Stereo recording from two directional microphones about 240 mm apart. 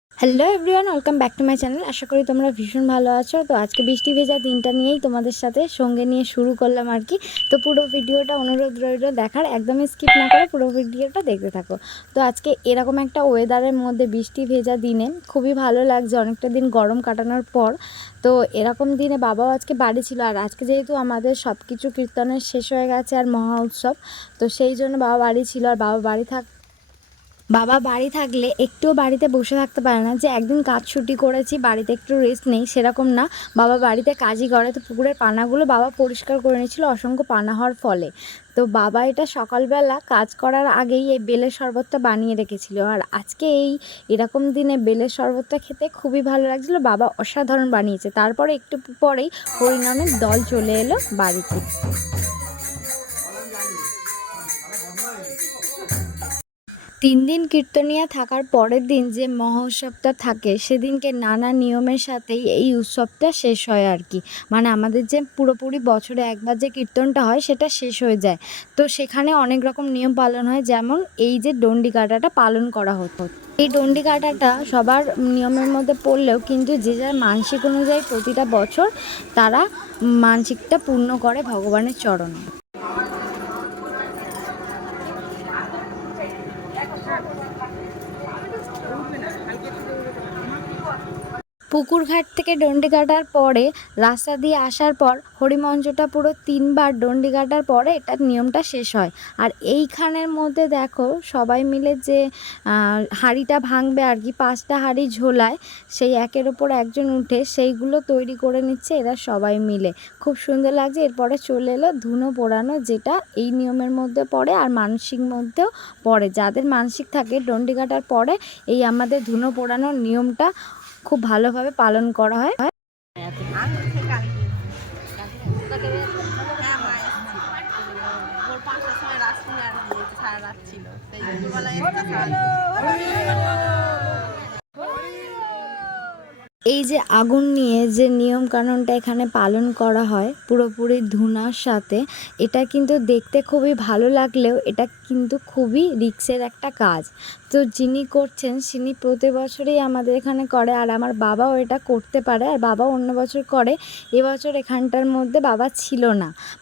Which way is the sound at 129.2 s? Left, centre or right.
Centre.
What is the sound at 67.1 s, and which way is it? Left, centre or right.
Speech, left.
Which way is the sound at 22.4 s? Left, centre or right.
Left.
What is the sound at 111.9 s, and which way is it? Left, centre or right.
Speech, left.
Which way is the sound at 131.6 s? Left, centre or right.
Centre.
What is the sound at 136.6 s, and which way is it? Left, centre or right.
Speech, left.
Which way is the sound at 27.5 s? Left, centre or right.
Left.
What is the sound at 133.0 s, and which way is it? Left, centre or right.
Music, left.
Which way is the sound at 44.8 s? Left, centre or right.
Left.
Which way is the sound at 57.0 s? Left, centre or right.
Left.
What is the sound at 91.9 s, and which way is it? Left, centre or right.
Speech, left.